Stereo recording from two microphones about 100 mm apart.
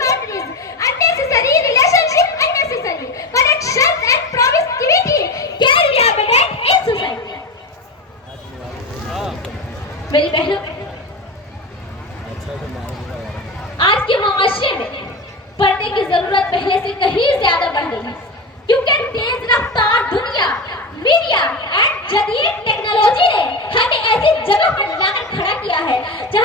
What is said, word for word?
Unnecessary relationship unnecessary. Connections and promiscuity can be abandoned in society. मेरी बहनों, आज के माशरे में पढ़ने की जरूरत पहले से कहीं ज्यादा बढ़ गई है, क्योंकि तेज रफ्तार दुनिया, मीडिया एंड जदीद टेक्नोलॉजी ने हमें ऐसी जगह पर लाकर खड़ा किया है जहां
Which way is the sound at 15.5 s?
60° left (ahead or behind).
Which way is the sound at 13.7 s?
60° left (ahead or behind).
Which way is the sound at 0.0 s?
30° left (ahead or behind).